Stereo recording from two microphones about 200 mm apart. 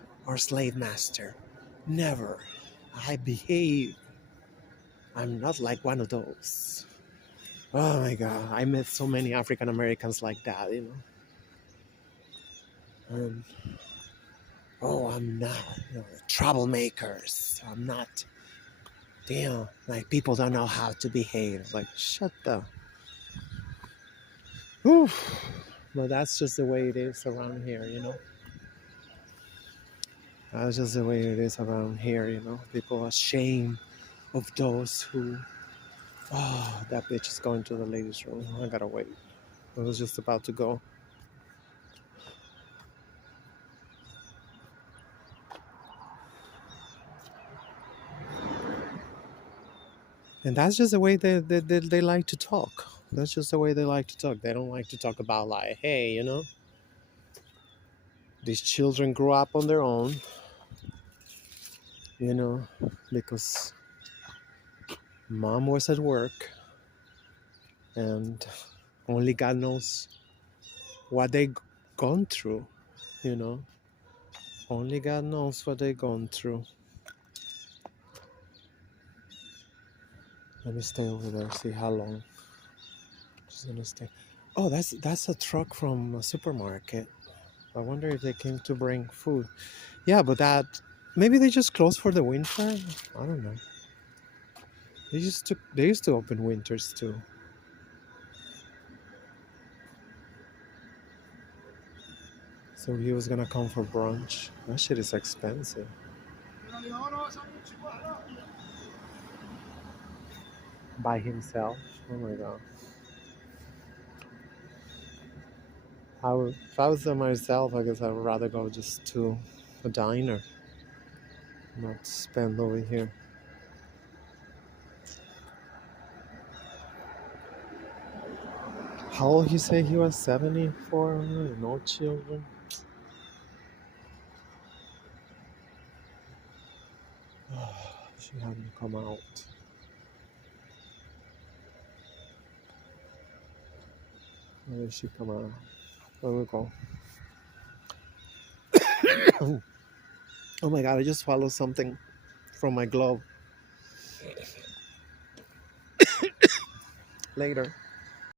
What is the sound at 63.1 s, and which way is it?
Speech, 55° left (ahead or behind).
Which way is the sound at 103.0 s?
35° left (ahead or behind).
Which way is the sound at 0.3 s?
50° left (ahead or behind).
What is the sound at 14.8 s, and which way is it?
Speech, 45° left (ahead or behind).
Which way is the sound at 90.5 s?
40° left (ahead or behind).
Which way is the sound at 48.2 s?
65° right (ahead or behind).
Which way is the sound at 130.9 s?
35° right (ahead or behind).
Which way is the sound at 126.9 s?
55° right (ahead or behind).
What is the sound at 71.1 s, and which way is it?
Speech, 45° left (ahead or behind).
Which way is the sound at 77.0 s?
15° right (ahead or behind).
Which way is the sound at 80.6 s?
30° left (ahead or behind).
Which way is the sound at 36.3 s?
45° left (ahead or behind).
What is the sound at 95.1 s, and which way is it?
Speech, 40° left (ahead or behind).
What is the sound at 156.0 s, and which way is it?
Cough, 60° right (ahead or behind).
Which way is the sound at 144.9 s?
40° right (ahead or behind).